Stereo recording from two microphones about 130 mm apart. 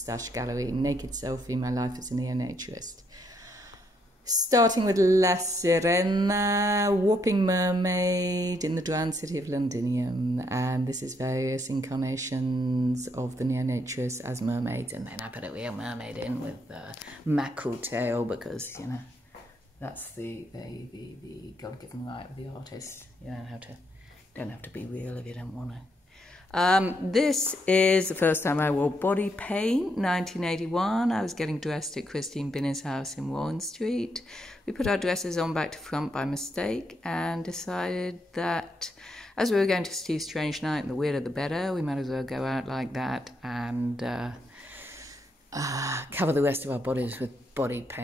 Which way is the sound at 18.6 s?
20° left (ahead or behind).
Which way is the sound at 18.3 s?
Centre (ahead or behind).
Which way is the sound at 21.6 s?
30° left (ahead or behind).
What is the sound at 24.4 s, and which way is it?
Speech, 10° left (ahead or behind).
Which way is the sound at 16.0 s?
10° right (ahead or behind).